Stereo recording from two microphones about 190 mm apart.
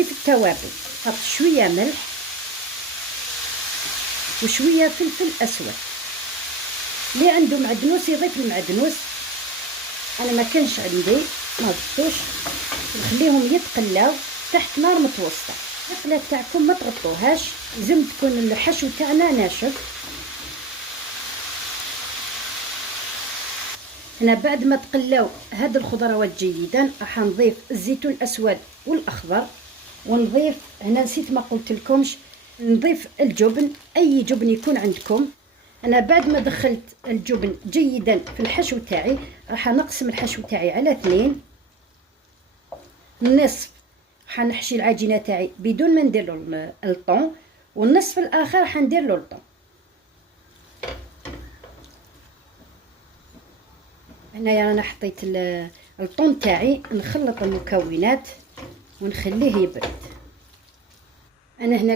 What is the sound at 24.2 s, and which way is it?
Speech, 65° right (ahead or behind).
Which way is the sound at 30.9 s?
55° right (ahead or behind).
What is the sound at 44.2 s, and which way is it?
Speech, 60° right (ahead or behind).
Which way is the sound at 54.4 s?
55° right (ahead or behind).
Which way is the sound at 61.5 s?
60° right (ahead or behind).